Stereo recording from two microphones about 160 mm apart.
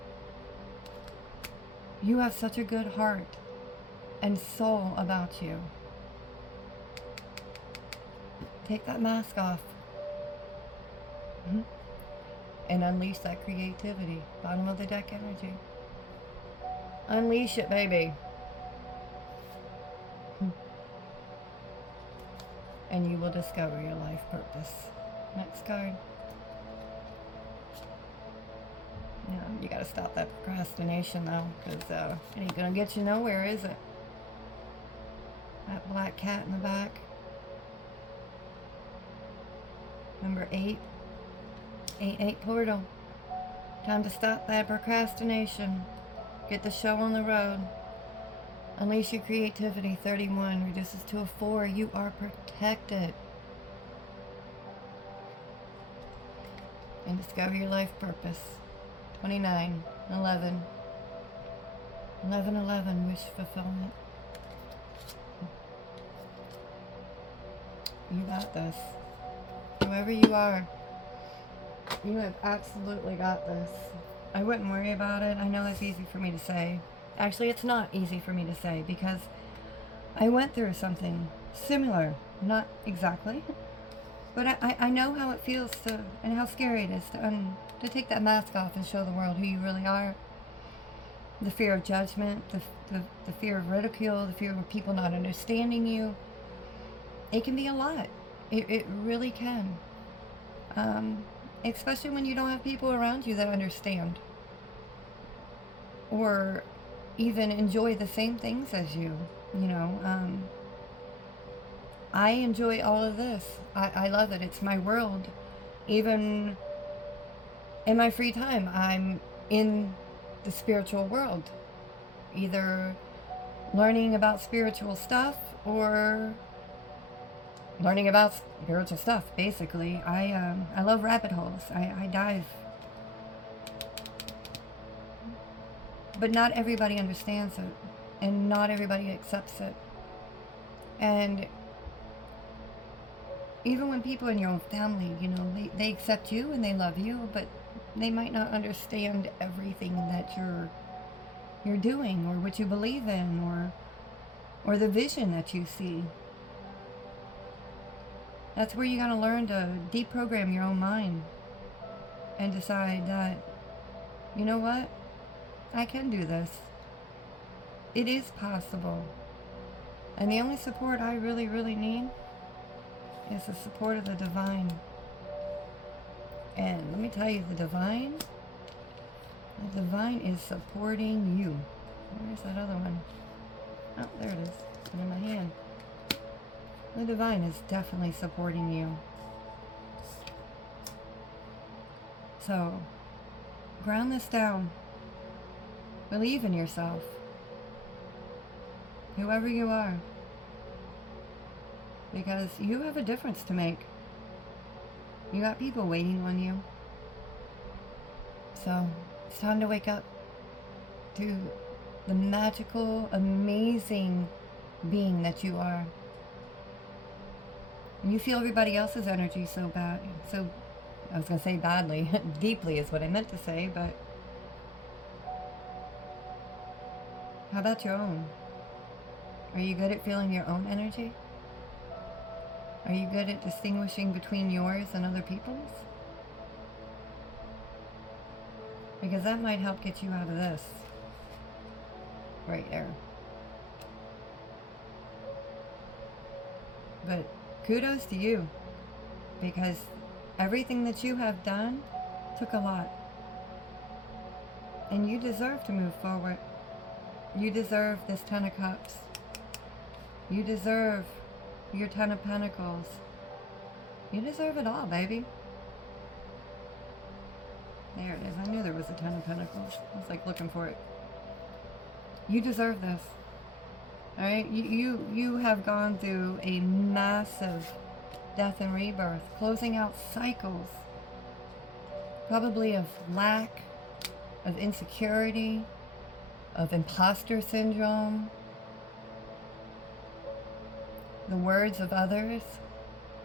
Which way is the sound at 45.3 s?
55° left (ahead or behind).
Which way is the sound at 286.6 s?
55° left (ahead or behind).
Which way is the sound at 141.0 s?
55° left (ahead or behind).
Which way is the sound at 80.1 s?
45° left (ahead or behind).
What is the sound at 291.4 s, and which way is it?
Speech, 50° left (ahead or behind).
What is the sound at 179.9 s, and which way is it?
A woman's voice, 55° left (ahead or behind).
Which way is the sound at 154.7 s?
55° left (ahead or behind).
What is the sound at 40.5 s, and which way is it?
Speech, 55° left (ahead or behind).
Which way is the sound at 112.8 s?
55° left (ahead or behind).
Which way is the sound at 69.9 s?
55° left (ahead or behind).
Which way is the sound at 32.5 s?
55° left (ahead or behind).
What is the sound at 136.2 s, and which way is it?
A woman's voice, 55° left (ahead or behind).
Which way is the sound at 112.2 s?
55° left (ahead or behind).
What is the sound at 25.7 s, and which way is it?
Speech, 50° left (ahead or behind).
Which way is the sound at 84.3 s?
60° left (ahead or behind).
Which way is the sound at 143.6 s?
55° left (ahead or behind).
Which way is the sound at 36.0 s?
55° left (ahead or behind).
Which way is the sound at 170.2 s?
55° left (ahead or behind).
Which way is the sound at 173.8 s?
50° left (ahead or behind).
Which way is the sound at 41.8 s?
50° left (ahead or behind).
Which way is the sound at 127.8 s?
50° left (ahead or behind).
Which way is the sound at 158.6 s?
55° left (ahead or behind).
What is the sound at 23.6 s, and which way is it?
Speech, 55° left (ahead or behind).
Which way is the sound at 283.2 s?
55° left (ahead or behind).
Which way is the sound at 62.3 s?
55° left (ahead or behind).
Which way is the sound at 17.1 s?
55° left (ahead or behind).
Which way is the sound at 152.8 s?
55° left (ahead or behind).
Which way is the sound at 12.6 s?
55° left (ahead or behind).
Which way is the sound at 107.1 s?
55° left (ahead or behind).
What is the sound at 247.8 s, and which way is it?
A woman's voice, 50° left (ahead or behind).